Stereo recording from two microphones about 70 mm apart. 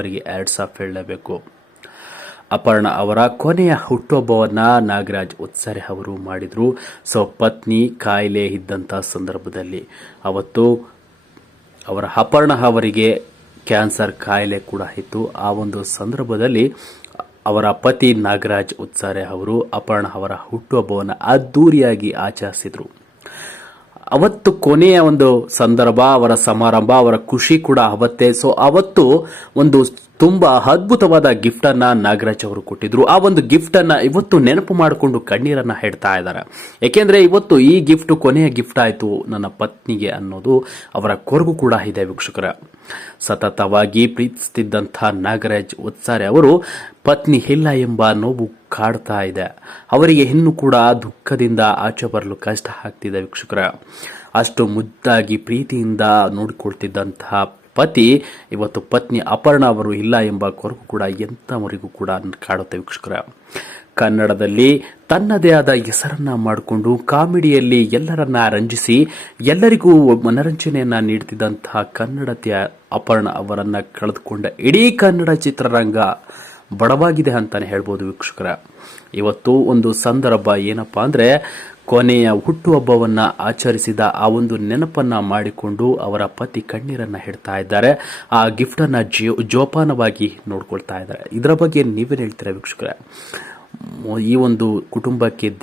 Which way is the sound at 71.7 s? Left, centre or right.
Right.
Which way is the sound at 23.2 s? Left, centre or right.
Right.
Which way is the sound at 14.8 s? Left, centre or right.
Right.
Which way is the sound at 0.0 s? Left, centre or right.
Right.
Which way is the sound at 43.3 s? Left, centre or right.
Right.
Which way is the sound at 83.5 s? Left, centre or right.
Right.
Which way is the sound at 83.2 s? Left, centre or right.
Right.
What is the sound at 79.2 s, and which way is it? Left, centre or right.
Speech, right.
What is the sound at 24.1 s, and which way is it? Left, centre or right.
Speech, right.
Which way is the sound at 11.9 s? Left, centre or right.
Right.